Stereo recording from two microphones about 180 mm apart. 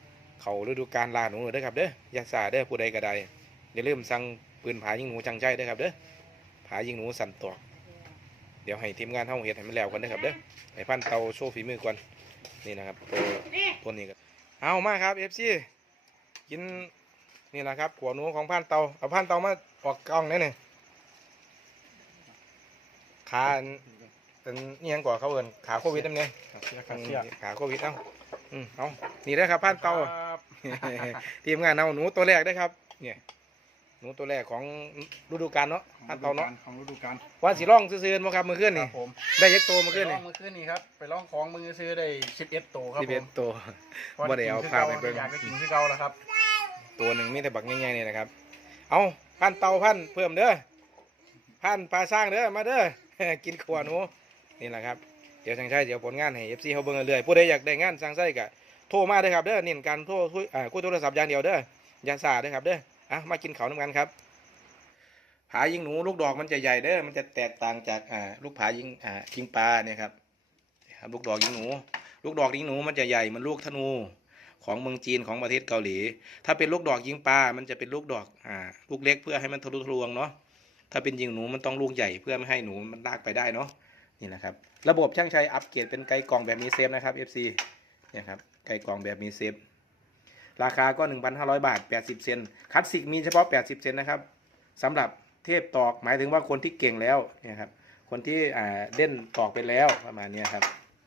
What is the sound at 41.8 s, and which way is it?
Speech, 25° left (ahead or behind).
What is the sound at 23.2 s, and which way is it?
Speech, centre (ahead or behind).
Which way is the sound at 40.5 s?
15° left (ahead or behind).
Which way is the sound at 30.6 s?
Centre (ahead or behind).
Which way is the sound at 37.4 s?
5° left (ahead or behind).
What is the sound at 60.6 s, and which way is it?
Speech, centre (ahead or behind).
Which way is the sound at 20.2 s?
Centre (ahead or behind).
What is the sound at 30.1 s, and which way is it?
Speech, 15° left (ahead or behind).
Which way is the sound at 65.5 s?
Centre (ahead or behind).